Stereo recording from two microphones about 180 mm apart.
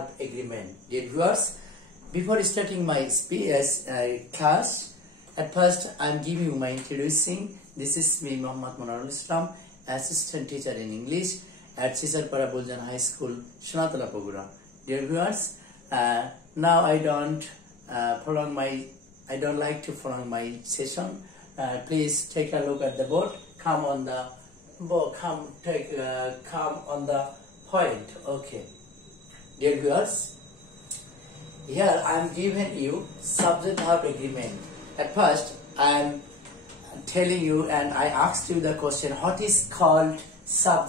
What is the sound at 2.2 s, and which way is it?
Speech, 30° right (ahead or behind).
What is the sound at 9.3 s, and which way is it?
Speech, 15° right (ahead or behind).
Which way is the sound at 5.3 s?
25° right (ahead or behind).